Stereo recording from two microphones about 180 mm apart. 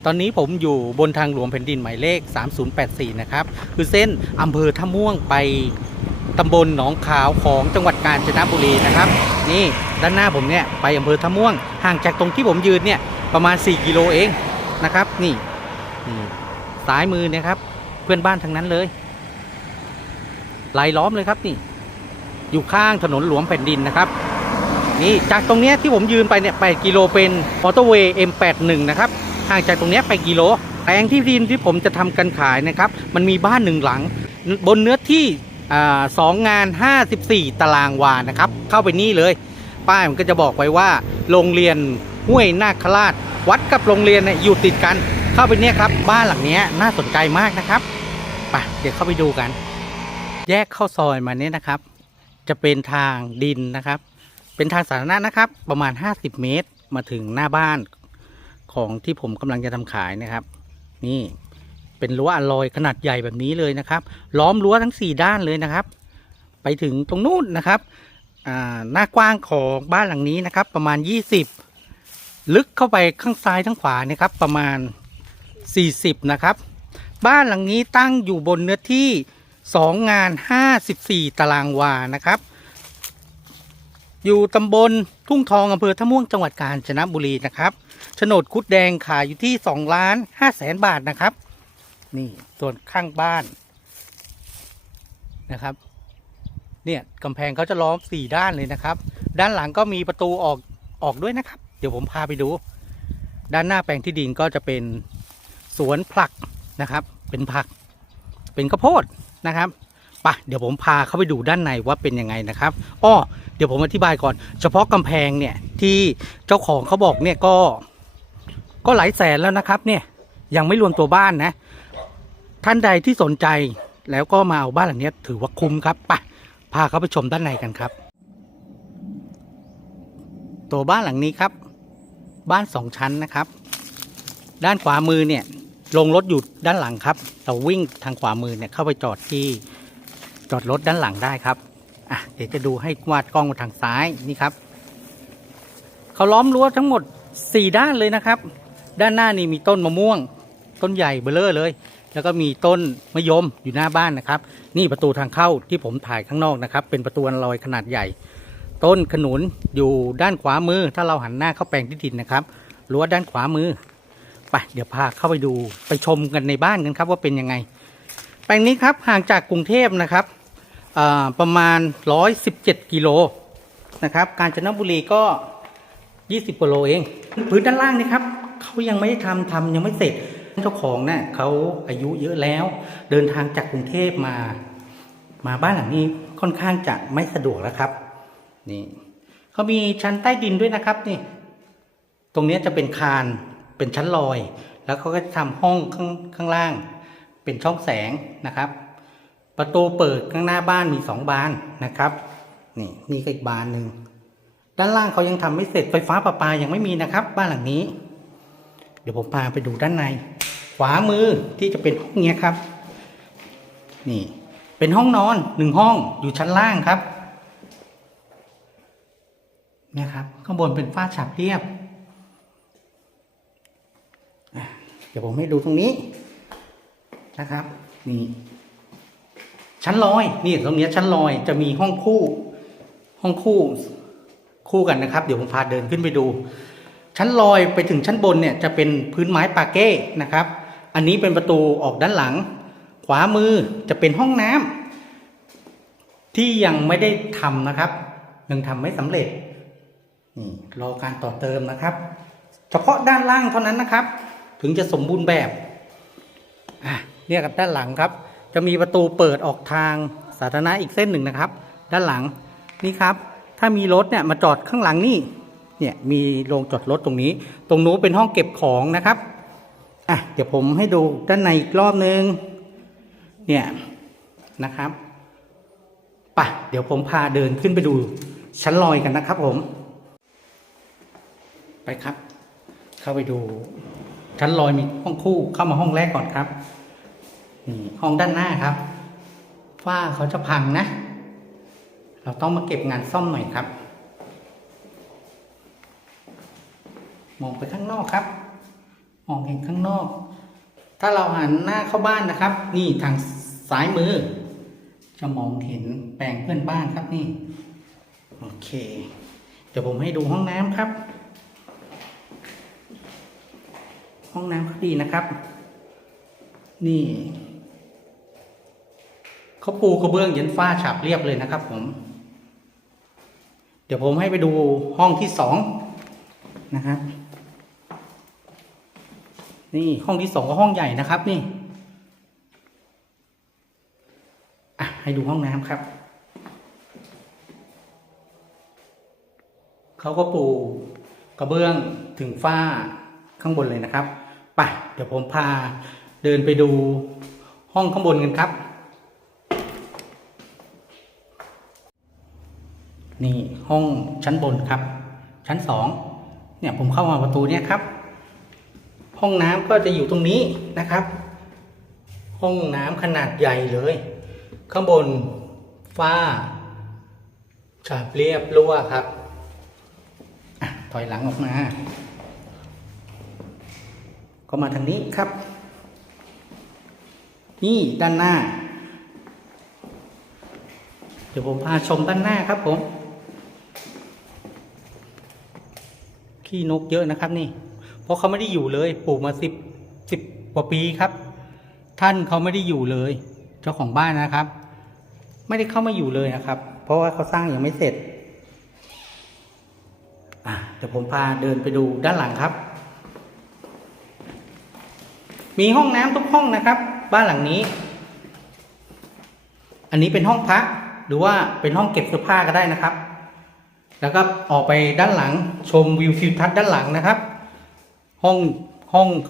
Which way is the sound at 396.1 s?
10° right (ahead or behind).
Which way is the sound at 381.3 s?
10° right (ahead or behind).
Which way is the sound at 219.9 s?
10° right (ahead or behind).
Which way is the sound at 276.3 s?
5° right (ahead or behind).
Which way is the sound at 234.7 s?
5° right (ahead or behind).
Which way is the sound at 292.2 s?
5° right (ahead or behind).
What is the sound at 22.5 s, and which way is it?
Speech, 5° right (ahead or behind).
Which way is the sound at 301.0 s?
Centre (ahead or behind).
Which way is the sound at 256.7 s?
5° right (ahead or behind).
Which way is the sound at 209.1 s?
5° left (ahead or behind).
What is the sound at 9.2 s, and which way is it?
Vehicle, 20° right (ahead or behind).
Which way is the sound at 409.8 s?
Centre (ahead or behind).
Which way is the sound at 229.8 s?
5° right (ahead or behind).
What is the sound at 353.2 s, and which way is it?
A man's voice, 10° right (ahead or behind).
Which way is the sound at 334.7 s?
10° right (ahead or behind).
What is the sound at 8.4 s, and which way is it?
Speech, 30° right (ahead or behind).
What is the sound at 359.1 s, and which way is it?
Speech, 5° right (ahead or behind).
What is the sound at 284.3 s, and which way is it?
A man's voice, 5° right (ahead or behind).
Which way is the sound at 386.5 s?
5° right (ahead or behind).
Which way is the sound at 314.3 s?
15° right (ahead or behind).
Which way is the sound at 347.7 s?
5° right (ahead or behind).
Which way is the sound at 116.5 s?
Centre (ahead or behind).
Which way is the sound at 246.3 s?
5° right (ahead or behind).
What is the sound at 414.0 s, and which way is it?
Speech, 10° right (ahead or behind).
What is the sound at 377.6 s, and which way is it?
Speech, 25° right (ahead or behind).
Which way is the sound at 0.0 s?
Centre (ahead or behind).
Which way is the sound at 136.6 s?
Centre (ahead or behind).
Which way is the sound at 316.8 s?
5° right (ahead or behind).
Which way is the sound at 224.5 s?
30° right (ahead or behind).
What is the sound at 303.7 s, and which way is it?
A man's voice, 5° right (ahead or behind).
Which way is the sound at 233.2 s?
5° right (ahead or behind).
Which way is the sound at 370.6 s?
Centre (ahead or behind).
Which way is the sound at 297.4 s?
5° left (ahead or behind).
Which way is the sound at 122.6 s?
5° right (ahead or behind).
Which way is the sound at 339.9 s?
5° right (ahead or behind).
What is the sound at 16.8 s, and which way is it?
Speech, 5° right (ahead or behind).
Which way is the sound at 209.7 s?
10° left (ahead or behind).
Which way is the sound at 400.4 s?
10° right (ahead or behind).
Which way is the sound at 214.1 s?
Centre (ahead or behind).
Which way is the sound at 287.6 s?
10° right (ahead or behind).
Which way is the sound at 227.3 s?
15° right (ahead or behind).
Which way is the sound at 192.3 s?
Centre (ahead or behind).